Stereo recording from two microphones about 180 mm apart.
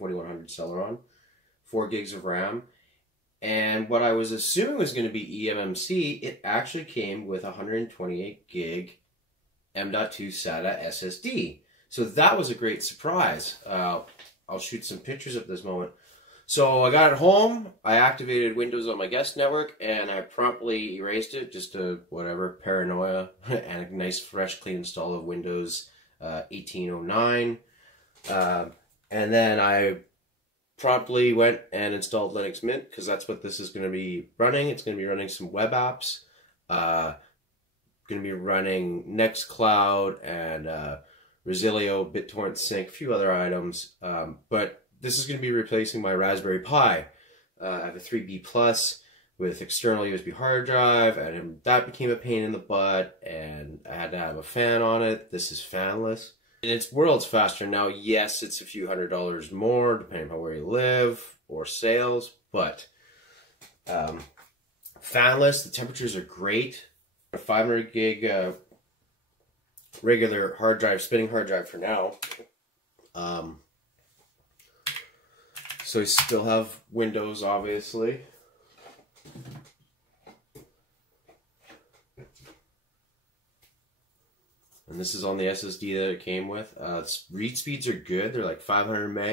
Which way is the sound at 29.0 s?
55° left (ahead or behind).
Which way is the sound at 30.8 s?
40° left (ahead or behind).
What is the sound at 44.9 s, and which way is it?
Speech, 40° left (ahead or behind).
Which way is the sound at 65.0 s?
55° left (ahead or behind).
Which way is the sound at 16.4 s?
40° left (ahead or behind).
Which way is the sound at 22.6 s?
35° left (ahead or behind).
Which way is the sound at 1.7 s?
35° left (ahead or behind).